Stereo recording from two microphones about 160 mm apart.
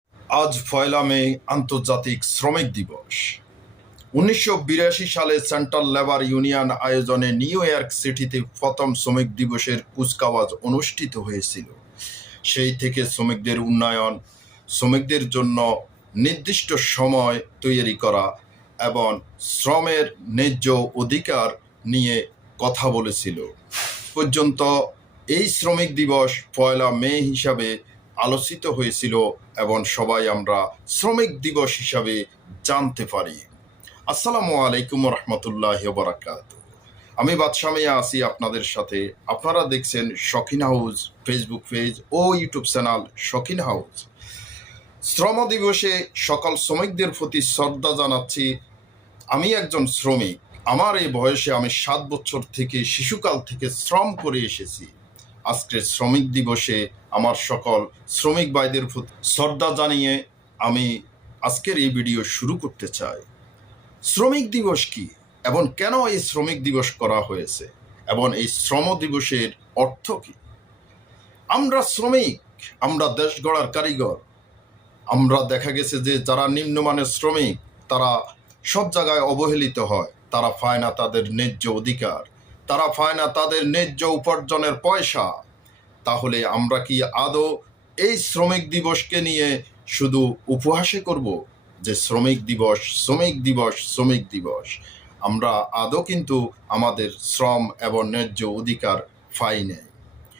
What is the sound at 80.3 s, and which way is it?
Speech, 15° left (ahead or behind).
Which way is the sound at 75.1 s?
15° left (ahead or behind).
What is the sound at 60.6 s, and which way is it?
A man's voice, 15° left (ahead or behind).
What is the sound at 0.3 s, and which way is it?
Speech, 15° left (ahead or behind).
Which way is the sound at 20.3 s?
15° left (ahead or behind).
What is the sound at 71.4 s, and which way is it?
A man's voice, 15° left (ahead or behind).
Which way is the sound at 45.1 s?
15° left (ahead or behind).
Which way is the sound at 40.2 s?
15° left (ahead or behind).